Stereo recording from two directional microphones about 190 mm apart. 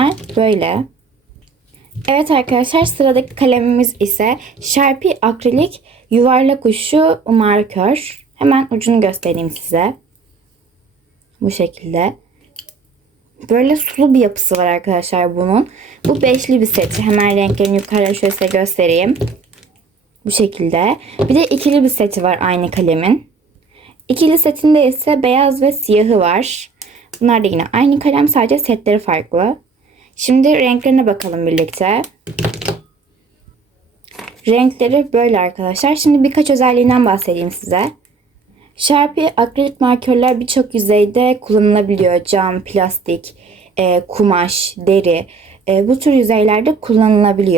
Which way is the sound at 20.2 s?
30° right (ahead or behind).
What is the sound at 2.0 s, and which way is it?
Speech, 25° right (ahead or behind).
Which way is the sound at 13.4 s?
45° right (ahead or behind).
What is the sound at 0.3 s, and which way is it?
Speech, 30° right (ahead or behind).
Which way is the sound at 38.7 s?
25° right (ahead or behind).